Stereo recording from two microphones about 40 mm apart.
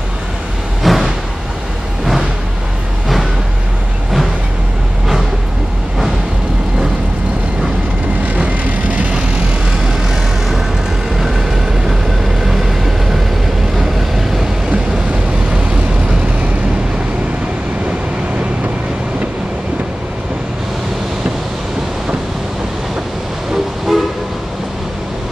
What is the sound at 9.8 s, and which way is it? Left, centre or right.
Vehicle, centre.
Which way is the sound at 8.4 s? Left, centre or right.
Right.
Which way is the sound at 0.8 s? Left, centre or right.
Centre.